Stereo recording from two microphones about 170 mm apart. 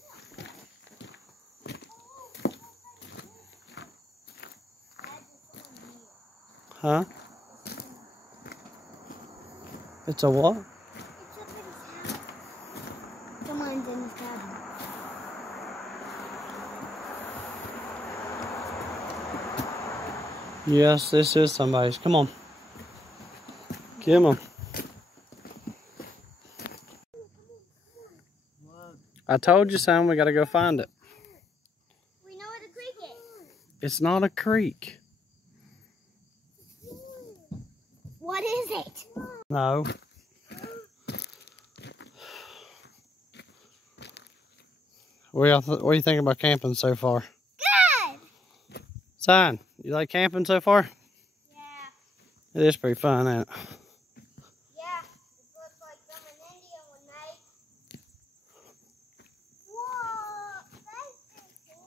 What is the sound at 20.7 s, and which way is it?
Speech, 20° right (ahead or behind).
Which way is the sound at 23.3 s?
Centre (ahead or behind).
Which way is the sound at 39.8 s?
75° left (ahead or behind).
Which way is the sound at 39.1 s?
10° left (ahead or behind).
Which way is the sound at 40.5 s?
75° left (ahead or behind).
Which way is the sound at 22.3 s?
Centre (ahead or behind).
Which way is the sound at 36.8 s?
20° left (ahead or behind).